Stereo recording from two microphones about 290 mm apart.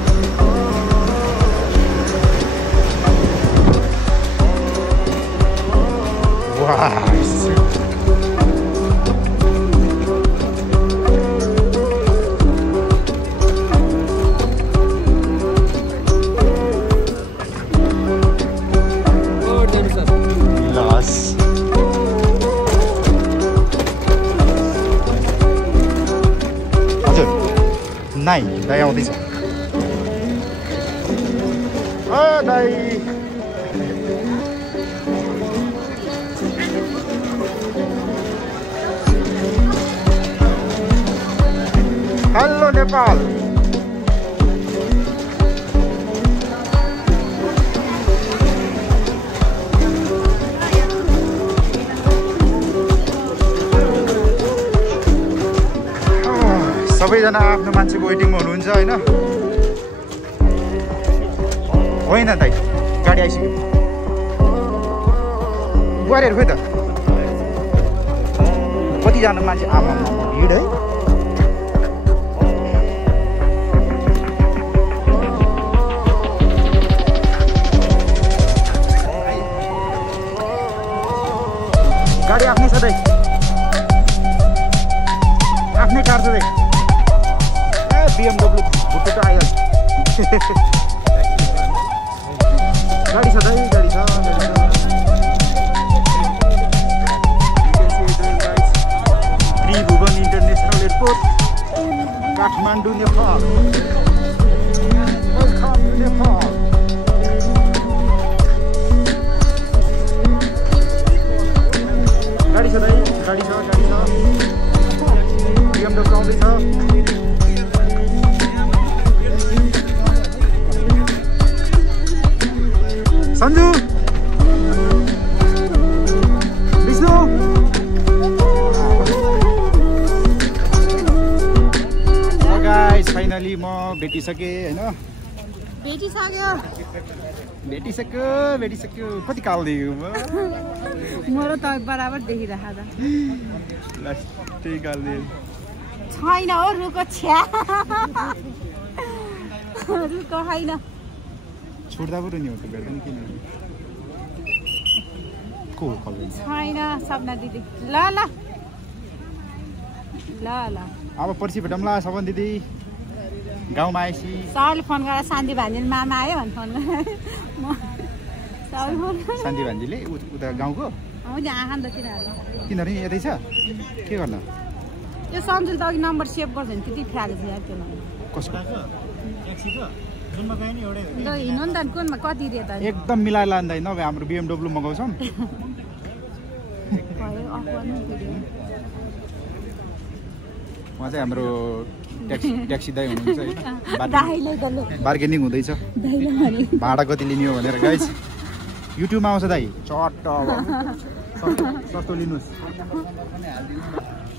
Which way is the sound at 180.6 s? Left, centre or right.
Right.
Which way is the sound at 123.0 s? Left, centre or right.
Centre.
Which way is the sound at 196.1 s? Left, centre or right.
Centre.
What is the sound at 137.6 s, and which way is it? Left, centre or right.
Speech, centre.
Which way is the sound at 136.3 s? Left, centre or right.
Centre.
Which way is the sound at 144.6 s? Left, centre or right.
Centre.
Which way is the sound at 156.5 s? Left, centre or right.
Centre.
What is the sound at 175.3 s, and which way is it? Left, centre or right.
Speech, centre.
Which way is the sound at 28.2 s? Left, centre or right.
Centre.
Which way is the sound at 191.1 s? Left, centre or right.
Centre.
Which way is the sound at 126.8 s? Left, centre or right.
Centre.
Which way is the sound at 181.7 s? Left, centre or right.
Centre.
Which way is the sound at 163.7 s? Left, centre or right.
Centre.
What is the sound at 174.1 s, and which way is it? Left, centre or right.
A man's voice, centre.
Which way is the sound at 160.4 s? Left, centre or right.
Centre.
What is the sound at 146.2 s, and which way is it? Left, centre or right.
Speech, centre.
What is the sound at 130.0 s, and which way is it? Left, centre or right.
Music, centre.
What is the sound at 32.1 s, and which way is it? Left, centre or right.
Music, centre.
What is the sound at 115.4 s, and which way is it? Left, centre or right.
Music, centre.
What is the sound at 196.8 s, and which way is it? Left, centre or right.
Speech, centre.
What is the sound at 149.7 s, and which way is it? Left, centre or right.
Speech, centre.